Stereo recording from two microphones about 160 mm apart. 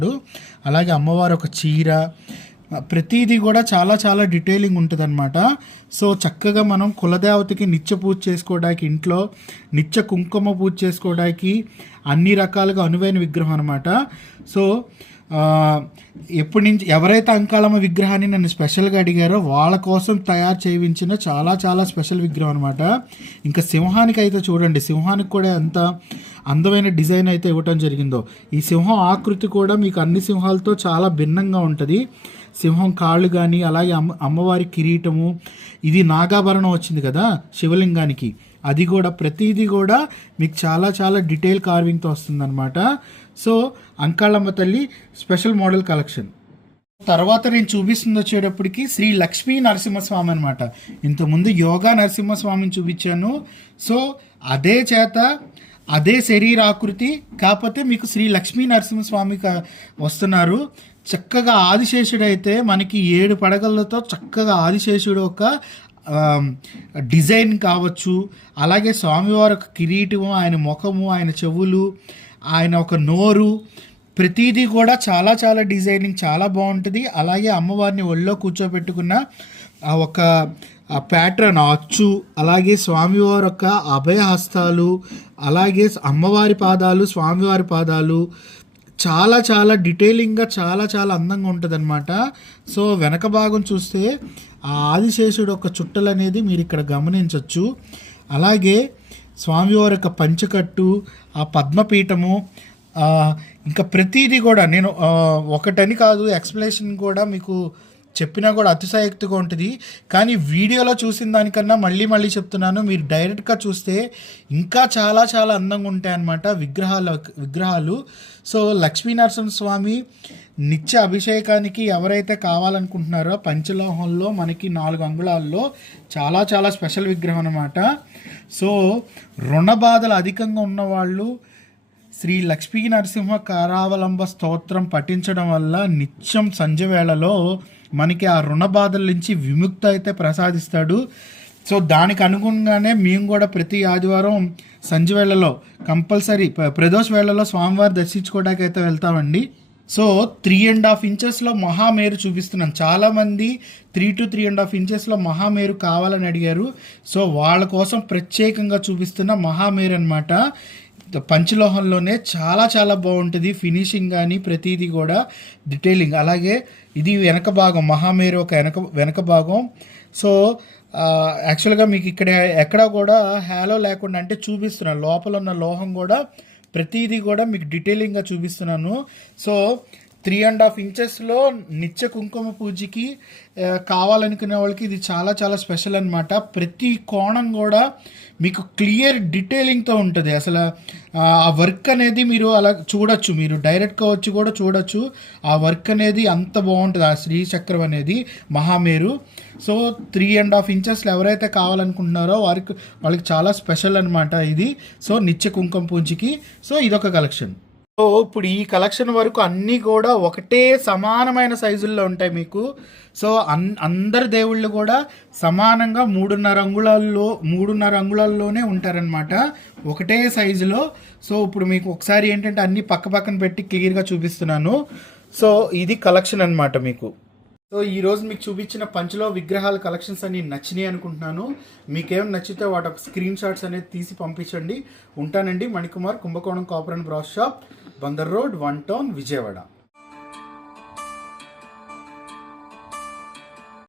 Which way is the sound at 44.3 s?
40° left (ahead or behind).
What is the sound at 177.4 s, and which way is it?
Speech, 55° left (ahead or behind).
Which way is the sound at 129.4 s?
45° left (ahead or behind).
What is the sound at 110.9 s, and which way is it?
A man's voice, 45° left (ahead or behind).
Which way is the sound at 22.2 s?
50° left (ahead or behind).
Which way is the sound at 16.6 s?
50° left (ahead or behind).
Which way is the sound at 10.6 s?
45° left (ahead or behind).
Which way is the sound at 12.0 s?
40° left (ahead or behind).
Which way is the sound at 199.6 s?
60° left (ahead or behind).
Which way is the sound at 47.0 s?
65° left (ahead or behind).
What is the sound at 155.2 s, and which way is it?
Speech, 55° left (ahead or behind).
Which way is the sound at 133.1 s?
50° left (ahead or behind).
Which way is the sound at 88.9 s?
40° left (ahead or behind).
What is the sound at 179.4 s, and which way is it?
Speech, 60° left (ahead or behind).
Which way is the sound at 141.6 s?
65° left (ahead or behind).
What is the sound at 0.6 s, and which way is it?
Speech, 40° left (ahead or behind).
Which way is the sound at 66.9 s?
55° left (ahead or behind).